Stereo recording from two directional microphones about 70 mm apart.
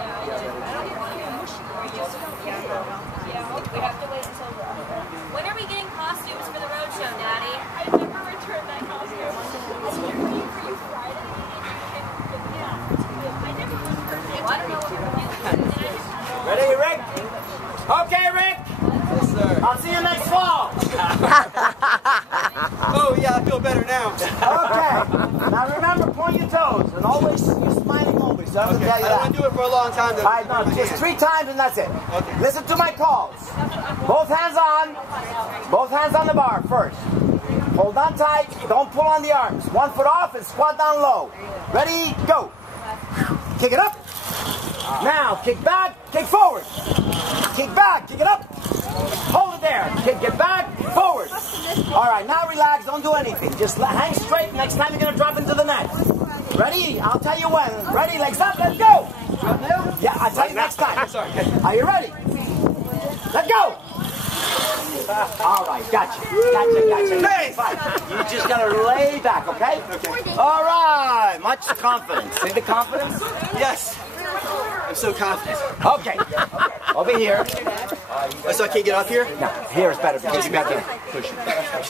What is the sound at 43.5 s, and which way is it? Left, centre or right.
Speech, right.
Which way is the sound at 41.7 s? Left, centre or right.
Right.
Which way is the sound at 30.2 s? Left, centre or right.
Right.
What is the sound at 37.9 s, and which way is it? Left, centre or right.
Speech, right.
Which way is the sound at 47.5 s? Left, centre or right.
Right.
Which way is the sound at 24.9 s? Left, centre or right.
Left.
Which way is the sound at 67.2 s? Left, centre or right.
Centre.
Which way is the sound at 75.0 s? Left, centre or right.
Centre.